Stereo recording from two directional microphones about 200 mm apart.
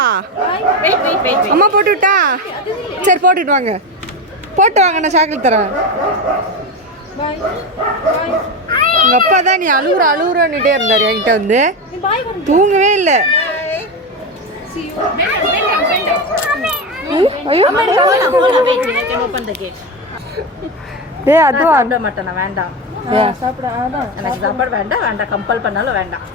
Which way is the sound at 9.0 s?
35° right (ahead or behind).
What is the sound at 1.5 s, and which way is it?
Speech, 45° right (ahead or behind).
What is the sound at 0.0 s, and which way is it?
Chatter, 45° right (ahead or behind).